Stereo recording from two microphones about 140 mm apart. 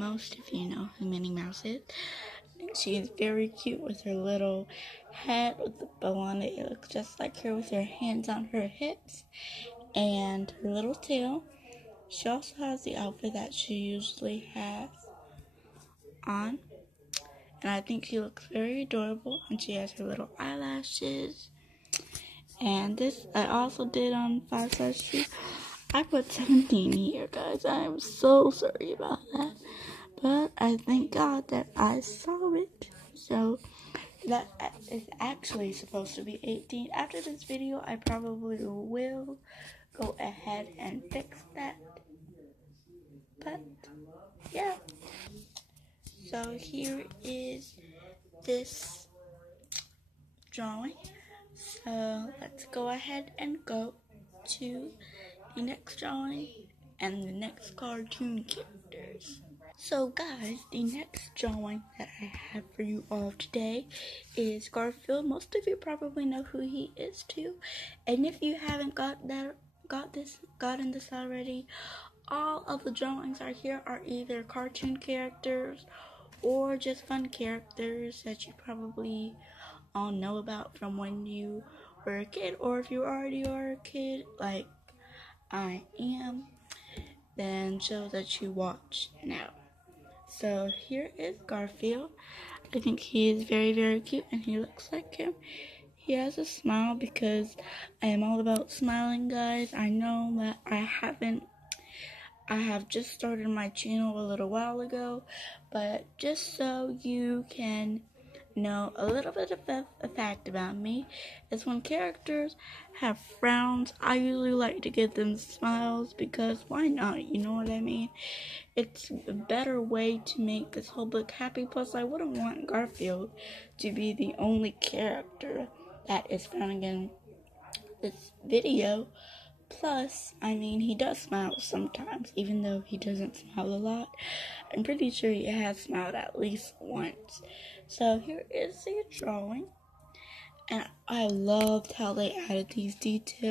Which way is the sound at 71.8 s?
5° right (ahead or behind).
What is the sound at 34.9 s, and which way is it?
A child's voice, centre (ahead or behind).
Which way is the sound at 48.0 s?
Centre (ahead or behind).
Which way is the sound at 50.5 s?
10° right (ahead or behind).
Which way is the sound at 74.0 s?
5° right (ahead or behind).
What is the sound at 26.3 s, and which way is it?
A woman's voice, 10° right (ahead or behind).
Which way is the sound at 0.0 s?
Centre (ahead or behind).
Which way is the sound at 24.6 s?
25° right (ahead or behind).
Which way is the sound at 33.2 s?
25° right (ahead or behind).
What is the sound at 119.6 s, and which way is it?
A woman's voice, centre (ahead or behind).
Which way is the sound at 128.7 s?
5° right (ahead or behind).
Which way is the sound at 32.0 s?
45° right (ahead or behind).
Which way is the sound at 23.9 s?
10° right (ahead or behind).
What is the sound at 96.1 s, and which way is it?
Speech, 5° right (ahead or behind).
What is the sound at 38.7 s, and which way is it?
A child's voice, centre (ahead or behind).